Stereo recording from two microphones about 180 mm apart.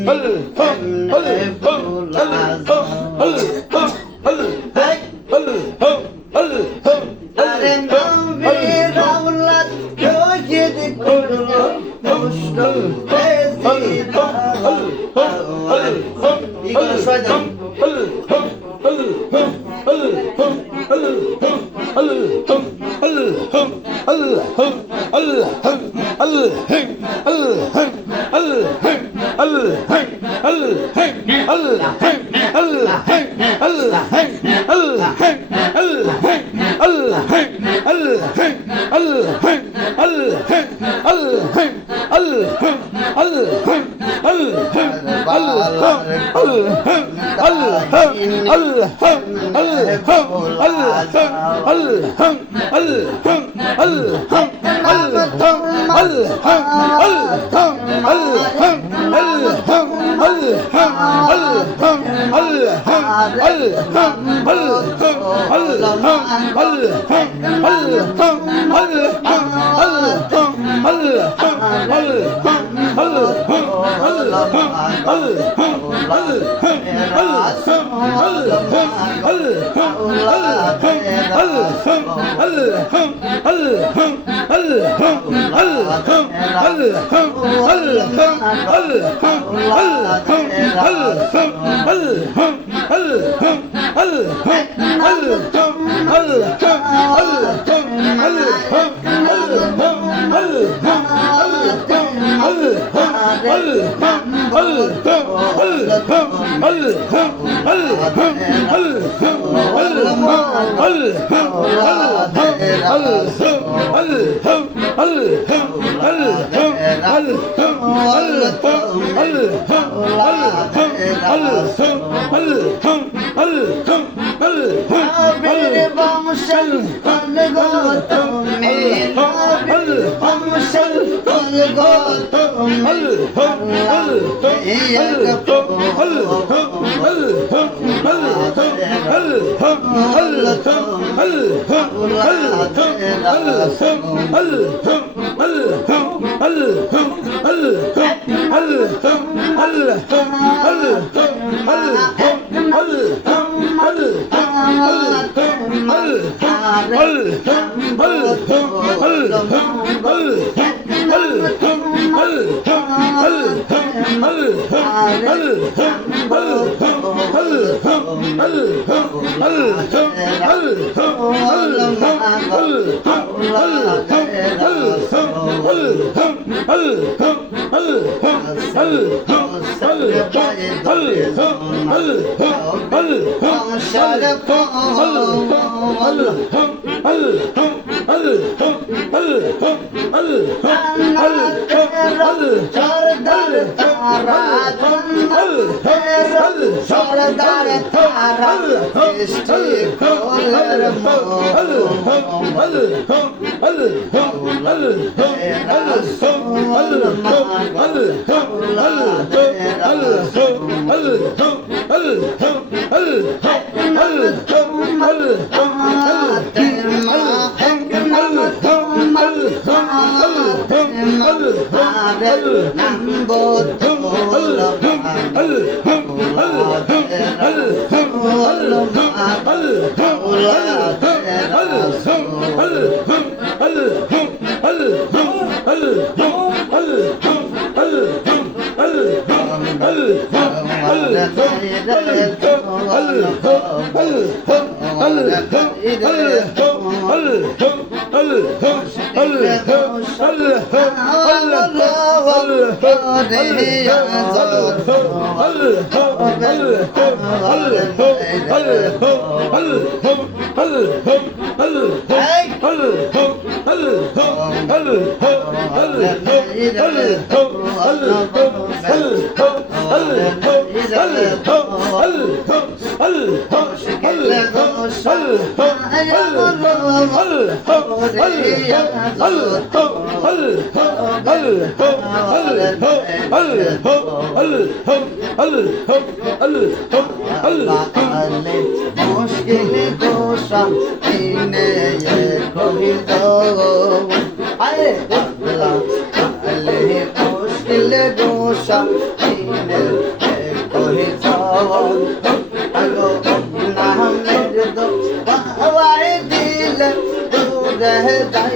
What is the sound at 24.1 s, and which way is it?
Music, 20° right (ahead or behind).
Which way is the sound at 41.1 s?
30° right (ahead or behind).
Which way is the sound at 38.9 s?
35° right (ahead or behind).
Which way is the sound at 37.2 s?
40° right (ahead or behind).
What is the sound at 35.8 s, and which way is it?
A man's voice, 45° right (ahead or behind).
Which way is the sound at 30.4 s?
40° right (ahead or behind).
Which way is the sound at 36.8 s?
25° right (ahead or behind).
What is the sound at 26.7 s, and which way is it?
A man's voice, 50° right (ahead or behind).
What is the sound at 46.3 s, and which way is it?
A man's voice, 30° right (ahead or behind).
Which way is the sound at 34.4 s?
35° right (ahead or behind).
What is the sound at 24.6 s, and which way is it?
A man's voice, 30° right (ahead or behind).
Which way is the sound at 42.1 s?
35° right (ahead or behind).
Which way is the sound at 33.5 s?
30° right (ahead or behind).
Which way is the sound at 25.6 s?
20° right (ahead or behind).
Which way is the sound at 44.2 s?
45° right (ahead or behind).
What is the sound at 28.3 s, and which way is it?
A man's voice, 35° right (ahead or behind).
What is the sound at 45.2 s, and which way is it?
Music, 30° right (ahead or behind).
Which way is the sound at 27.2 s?
25° right (ahead or behind).